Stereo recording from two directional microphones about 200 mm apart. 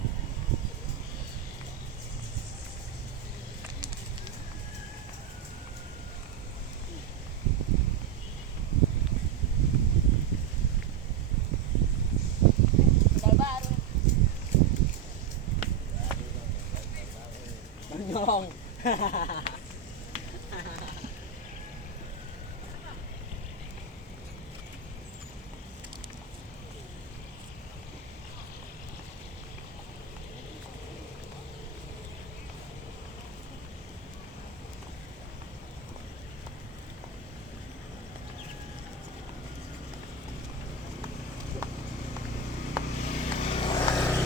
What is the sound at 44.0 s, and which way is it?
Vehicle, 10° left (ahead or behind).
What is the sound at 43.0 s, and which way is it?
Vehicle, 30° left (ahead or behind).